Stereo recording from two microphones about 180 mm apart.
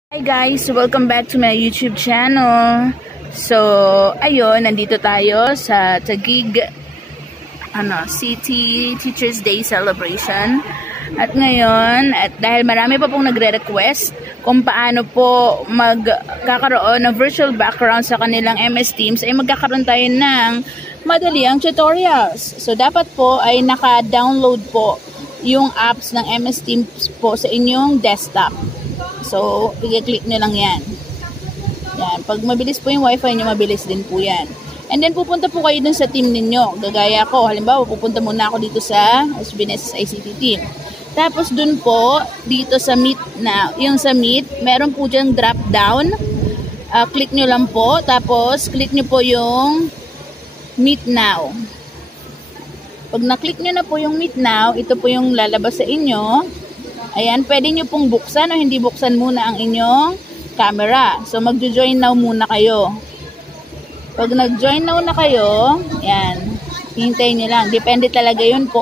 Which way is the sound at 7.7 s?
10° left (ahead or behind).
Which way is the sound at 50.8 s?
5° left (ahead or behind).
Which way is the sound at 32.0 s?
5° left (ahead or behind).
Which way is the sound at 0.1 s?
15° left (ahead or behind).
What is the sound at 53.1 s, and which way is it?
Speech, 5° left (ahead or behind).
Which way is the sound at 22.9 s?
5° left (ahead or behind).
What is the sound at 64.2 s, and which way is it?
Speech, 5° left (ahead or behind).